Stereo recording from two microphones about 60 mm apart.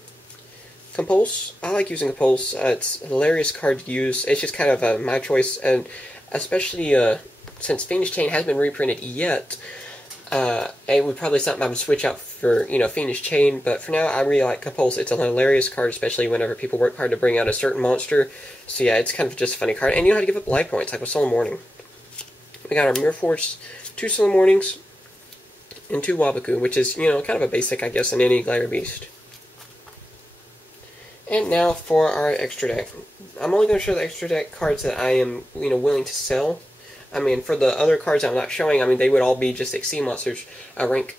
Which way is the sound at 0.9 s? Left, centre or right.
Centre.